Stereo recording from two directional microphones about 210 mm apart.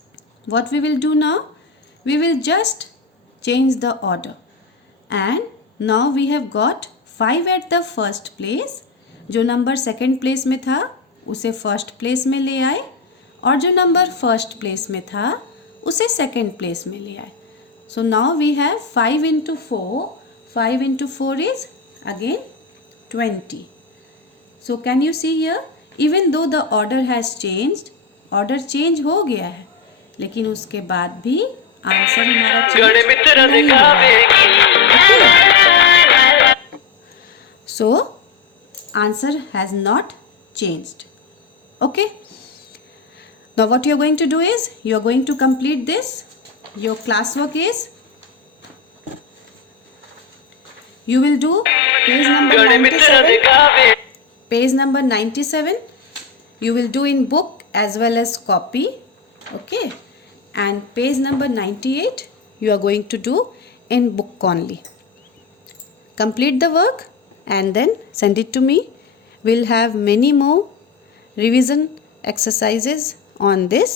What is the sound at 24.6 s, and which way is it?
A woman's voice, 50° left (ahead or behind).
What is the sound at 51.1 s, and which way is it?
A woman's voice, 55° left (ahead or behind).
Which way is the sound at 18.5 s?
55° left (ahead or behind).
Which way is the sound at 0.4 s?
55° left (ahead or behind).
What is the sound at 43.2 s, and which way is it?
Speech, 55° left (ahead or behind).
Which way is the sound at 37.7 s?
50° left (ahead or behind).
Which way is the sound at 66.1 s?
45° left (ahead or behind).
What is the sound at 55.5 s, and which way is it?
Speech, 55° left (ahead or behind).